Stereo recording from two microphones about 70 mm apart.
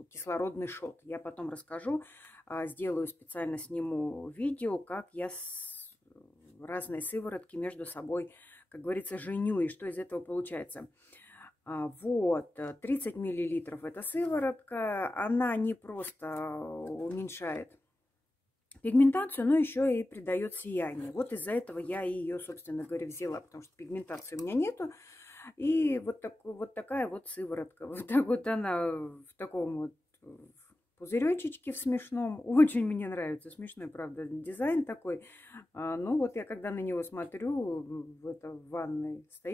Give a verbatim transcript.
кислородный шот. Я потом расскажу, сделаю специально, сниму видео, как я с разные сыворотки между собой, как говорится, женю, и что из этого получается. Вот, тридцать миллилитров это сыворотка. Она не просто уменьшает пигментацию, но еще и придает сияние. Вот из-за этого я ее, собственно говоря, взяла, потому что пигментации у меня нету. И вот, так, вот такая вот сыворотка. Вот так вот она в таком вот пузыречечке в смешном. Очень мне нравится. Смешной, правда, дизайн такой. Ну вот я когда на него смотрю, в, это, в ванной стоит.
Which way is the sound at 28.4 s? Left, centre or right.
Centre.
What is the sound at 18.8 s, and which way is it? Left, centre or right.
Speech, left.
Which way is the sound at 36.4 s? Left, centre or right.
Left.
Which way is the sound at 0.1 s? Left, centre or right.
Left.